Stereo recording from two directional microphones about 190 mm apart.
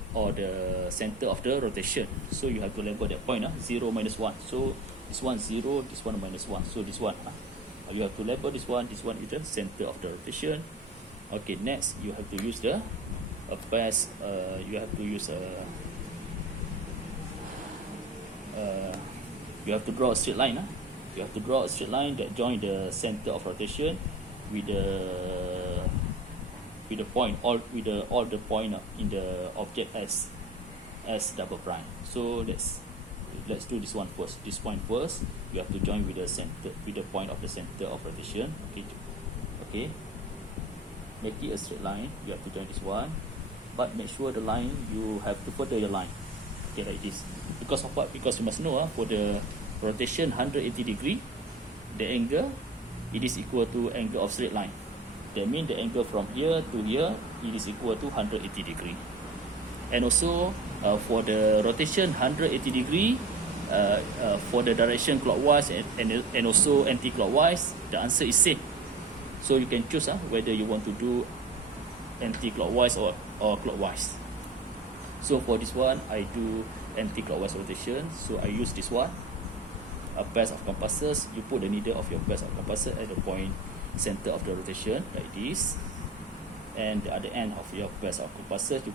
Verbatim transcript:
or the center of the rotation. So you have to label that point, uh, zero minus one. So this one zero, this one minus one. So this one, uh, you have to label this one. This one is the center of the rotation. Okay, next you have to use the a pass. Uh, you have to use a. Uh, you have to draw a straight line. Uh. You have to draw a straight line that join the center of rotation with the with the point all with the all the point in the object as as double prime. So let's let's do this one first. This point first. You have to join with the center with the point of the center of rotation. Okay, okay. Make it a straight line. You have to join this one, but make sure the line you have to further your line. Okay, like this. Because of what? Because you must know uh, for the rotation one hundred eighty degree, the angle it is equal to angle of straight line. That means the angle from here to here it is equal to one hundred eighty degree. And also uh, for the rotation one hundred eighty degree, uh, uh, for the direction clockwise and, and, and also anti-clockwise, the answer is same. So you can choose uh, whether you want to do anti-clockwise or, or clockwise. So for this one, I do anti-clockwise rotation. So I use this one, a pair of compasses. You put the needle of your pair of compasses at the point center of the rotation like this, and the other end of your pair of compasses you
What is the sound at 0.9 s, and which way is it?
Speech, 45° right (ahead or behind).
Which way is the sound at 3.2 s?
35° right (ahead or behind).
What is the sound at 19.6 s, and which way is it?
Speech, 35° right (ahead or behind).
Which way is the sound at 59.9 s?
40° right (ahead or behind).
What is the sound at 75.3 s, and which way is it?
Speech, 45° right (ahead or behind).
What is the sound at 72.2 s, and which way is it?
Speech, 45° right (ahead or behind).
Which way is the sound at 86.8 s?
45° right (ahead or behind).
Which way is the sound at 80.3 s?
45° right (ahead or behind).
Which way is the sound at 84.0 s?
45° right (ahead or behind).